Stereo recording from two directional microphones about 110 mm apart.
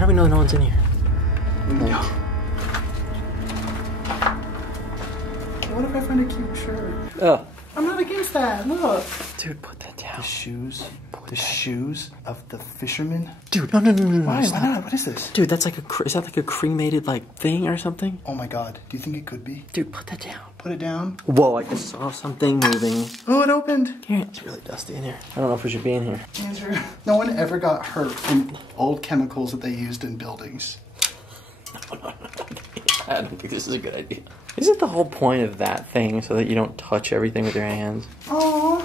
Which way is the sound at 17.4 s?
20° left (ahead or behind).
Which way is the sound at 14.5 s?
25° left (ahead or behind).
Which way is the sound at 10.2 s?
30° left (ahead or behind).